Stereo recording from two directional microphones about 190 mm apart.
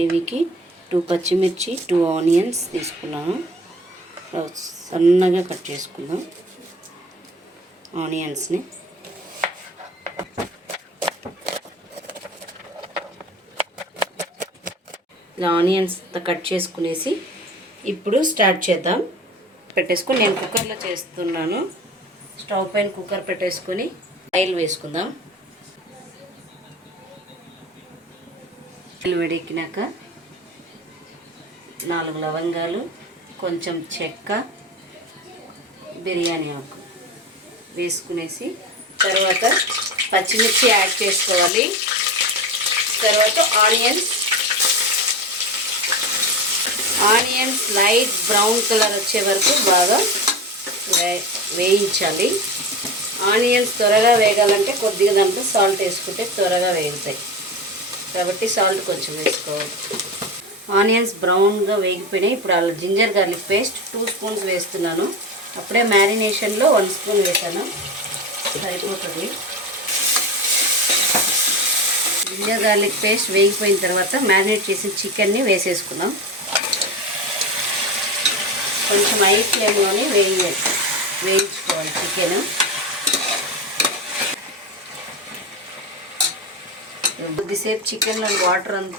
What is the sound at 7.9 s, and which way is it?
Speech, 40° right (ahead or behind).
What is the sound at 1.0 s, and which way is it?
Speech, 30° right (ahead or behind).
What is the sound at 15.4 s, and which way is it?
Speech, 25° right (ahead or behind).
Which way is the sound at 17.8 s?
40° right (ahead or behind).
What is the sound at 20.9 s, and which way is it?
A woman's voice, 50° right (ahead or behind).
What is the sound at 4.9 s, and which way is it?
Speech, 40° right (ahead or behind).